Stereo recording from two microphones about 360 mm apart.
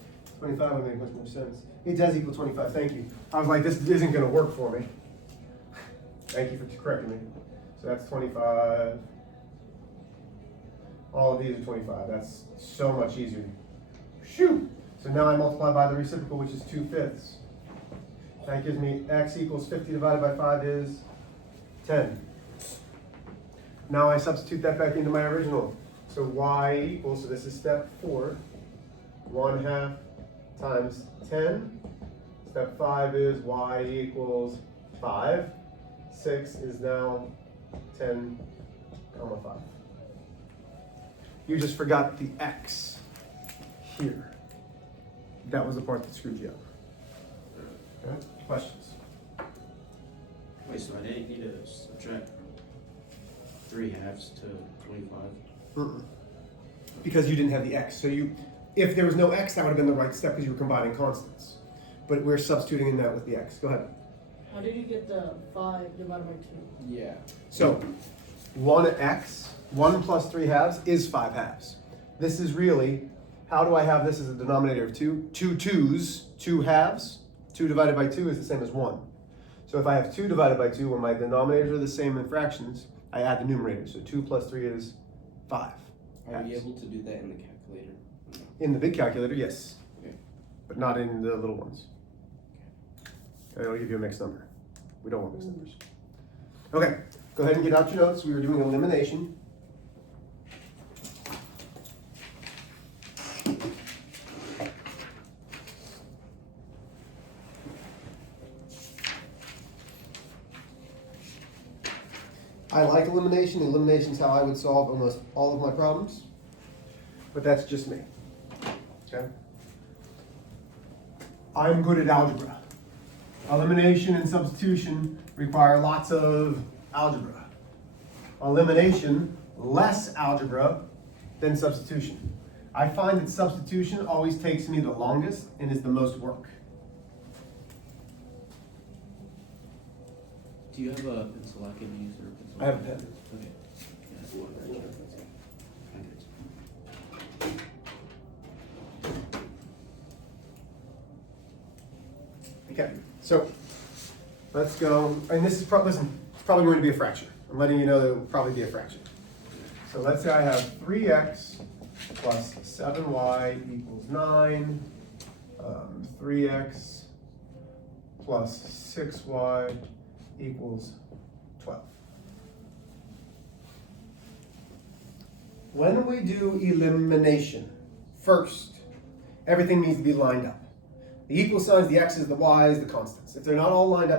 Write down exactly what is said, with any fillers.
twenty-five would make much more sense. It does equal twenty-five, thank you. I was like, this isn't gonna work for me. Thank you for correcting me. So that's twenty-five. All of these are twenty-five. That's so much easier. Shoo! So now I multiply by the reciprocal, which is two fifths. That gives me x equals fifty divided by five is ten. Now I substitute that back into my original. So y equals, so this is step four, one half times ten. Step five is y equals five. six is now ten comma five. You just forgot the x here. That was the part that screwed you up. Okay. Questions? Wait, so I didn't need to subtract three halves to twenty-five? Mm-mm. Because you didn't have the x. So you, if there was no x, that would have been the right step because you were combining constants. But we're substituting in that with the x. Go ahead. How did you get the five divided by two? Yeah. So one x, one plus three halves is five halves. This is really, how do I have this as a denominator of two? Two twos, two halves. two divided by two is the same as one. So if I have two divided by two, when my denominators are the same in fractions, I add the numerator. So two plus three is five. Are halves. We able to do that in the calculator? No. In the big calculator, yes. Okay. But not in the little ones. Okay. It'll give you a mixed number. We don't want mixed numbers. Okay, go ahead and get out your notes. We were doing elimination. I like elimination. Elimination is how I would solve almost all of my problems, but that's just me. Okay. I'm good at algebra. Elimination and substitution require lots of algebra. Elimination, less algebra than substitution. I find that substitution always takes me the longest and is the most work. Do you have a pencil I can use or a pencil? I have a pen. Okay. Yeah, that's one right here. Okay, so let's go, and this is probably, listen, it's probably going to be a fraction. I'm letting you know that it will probably be a fraction. So let's say I have three x plus seven y equals nine, um, three x plus six y equals twelve. When we do elimination, first, everything needs to be lined up. The equal signs, the x's, the y's, the constants. If they're not all lined up,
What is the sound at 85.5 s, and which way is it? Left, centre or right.
A man's voice, centre.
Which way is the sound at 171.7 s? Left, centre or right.
Centre.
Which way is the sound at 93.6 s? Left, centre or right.
Centre.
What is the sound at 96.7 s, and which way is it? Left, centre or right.
Speech, centre.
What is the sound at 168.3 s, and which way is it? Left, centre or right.
Speech, centre.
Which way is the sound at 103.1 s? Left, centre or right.
Left.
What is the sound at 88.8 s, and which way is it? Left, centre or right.
A man's voice, centre.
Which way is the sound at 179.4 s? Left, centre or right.
Left.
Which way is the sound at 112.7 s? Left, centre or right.
Left.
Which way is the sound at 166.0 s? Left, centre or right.
Centre.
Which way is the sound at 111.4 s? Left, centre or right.
Left.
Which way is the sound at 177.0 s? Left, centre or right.
Left.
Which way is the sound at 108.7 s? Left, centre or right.
Left.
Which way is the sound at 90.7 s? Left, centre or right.
Centre.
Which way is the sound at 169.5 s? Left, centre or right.
Centre.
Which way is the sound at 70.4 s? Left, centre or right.
Centre.